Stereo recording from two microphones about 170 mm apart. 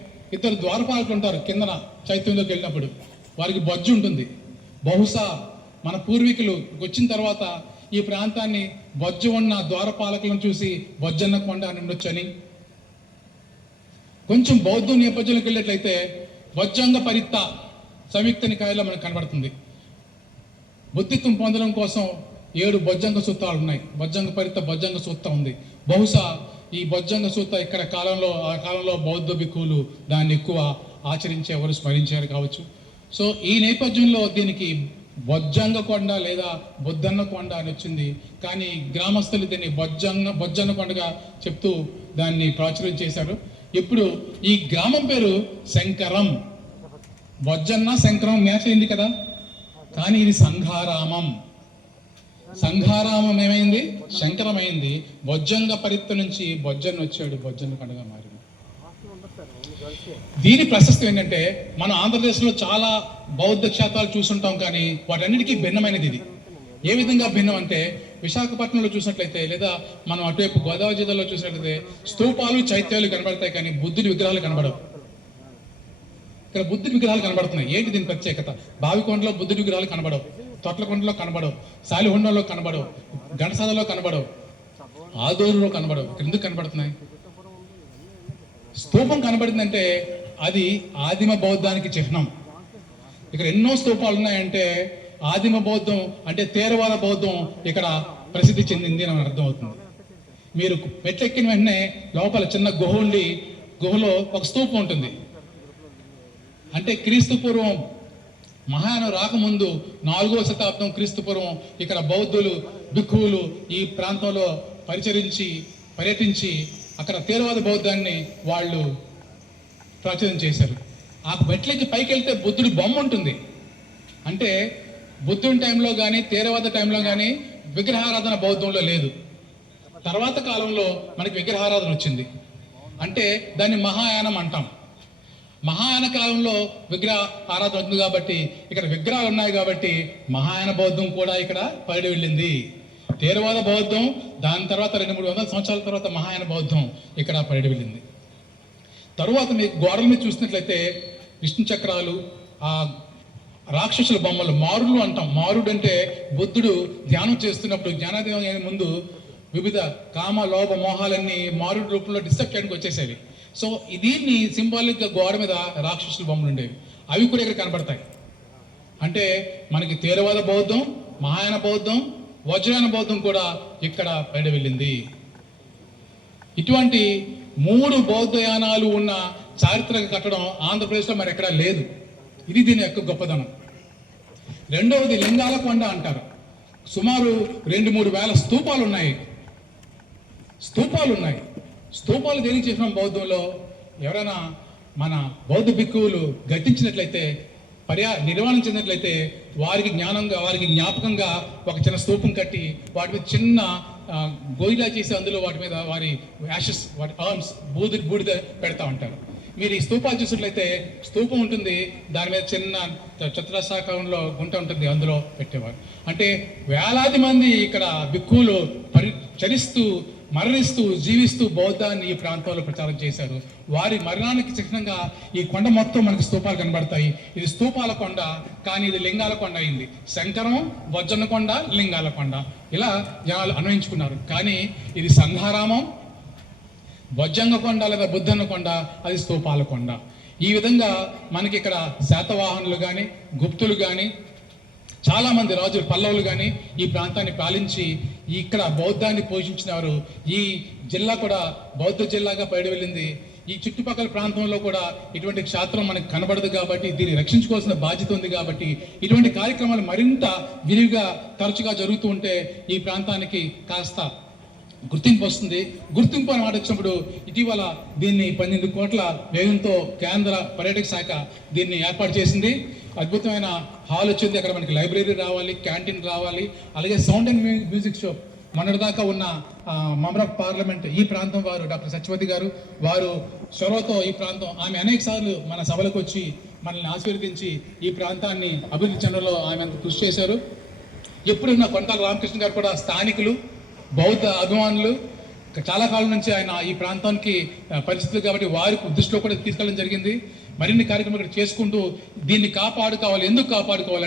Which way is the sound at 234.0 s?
30° left (ahead or behind).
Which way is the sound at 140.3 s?
25° left (ahead or behind).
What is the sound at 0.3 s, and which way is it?
A man's voice, centre (ahead or behind).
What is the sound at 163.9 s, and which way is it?
A man's voice, 30° left (ahead or behind).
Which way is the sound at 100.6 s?
35° left (ahead or behind).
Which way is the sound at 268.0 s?
30° left (ahead or behind).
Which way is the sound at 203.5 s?
30° left (ahead or behind).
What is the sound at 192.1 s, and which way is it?
A man's voice, 30° left (ahead or behind).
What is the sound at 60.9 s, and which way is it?
A man's voice, 35° left (ahead or behind).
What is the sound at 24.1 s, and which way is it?
A man's voice, 35° left (ahead or behind).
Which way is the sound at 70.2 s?
30° left (ahead or behind).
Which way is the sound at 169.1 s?
30° left (ahead or behind).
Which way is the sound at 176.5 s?
30° left (ahead or behind).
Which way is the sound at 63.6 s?
40° left (ahead or behind).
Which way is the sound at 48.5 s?
30° left (ahead or behind).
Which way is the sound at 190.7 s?
30° left (ahead or behind).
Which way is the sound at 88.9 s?
30° left (ahead or behind).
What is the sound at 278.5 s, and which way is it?
A man's voice, 25° left (ahead or behind).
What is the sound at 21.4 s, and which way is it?
A man's voice, 30° left (ahead or behind).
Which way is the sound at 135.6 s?
30° left (ahead or behind).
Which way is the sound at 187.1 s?
30° left (ahead or behind).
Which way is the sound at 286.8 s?
35° left (ahead or behind).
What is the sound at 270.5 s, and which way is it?
A man's voice, 30° left (ahead or behind).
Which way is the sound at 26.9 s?
30° left (ahead or behind).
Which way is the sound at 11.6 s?
Centre (ahead or behind).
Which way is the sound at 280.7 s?
25° left (ahead or behind).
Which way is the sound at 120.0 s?
25° left (ahead or behind).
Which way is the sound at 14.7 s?
30° left (ahead or behind).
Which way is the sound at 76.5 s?
30° left (ahead or behind).